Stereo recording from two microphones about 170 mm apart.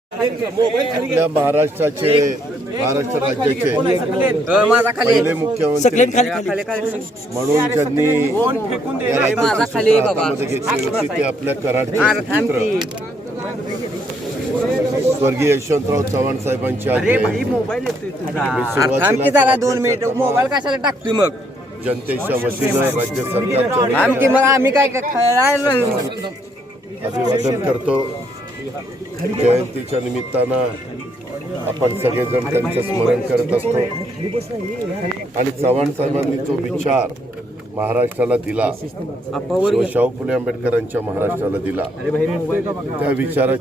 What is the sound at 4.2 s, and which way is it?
A man's voice, 10° right (ahead or behind).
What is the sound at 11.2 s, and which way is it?
A man's voice, 10° right (ahead or behind).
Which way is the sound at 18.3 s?
5° left (ahead or behind).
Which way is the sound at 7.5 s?
15° right (ahead or behind).